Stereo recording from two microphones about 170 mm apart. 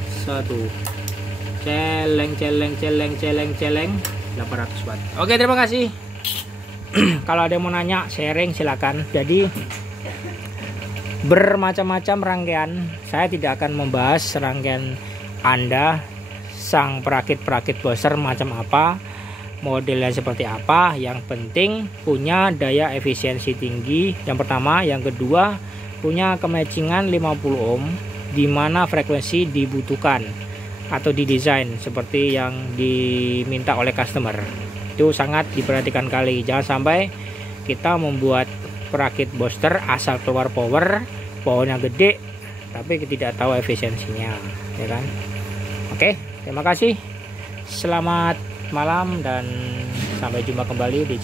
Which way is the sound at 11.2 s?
20° left (ahead or behind).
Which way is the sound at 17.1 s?
15° left (ahead or behind).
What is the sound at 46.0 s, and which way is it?
Speech, 15° left (ahead or behind).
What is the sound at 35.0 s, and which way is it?
Speech, 5° left (ahead or behind).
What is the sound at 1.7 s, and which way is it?
Speech, 5° left (ahead or behind).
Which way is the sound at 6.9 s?
Centre (ahead or behind).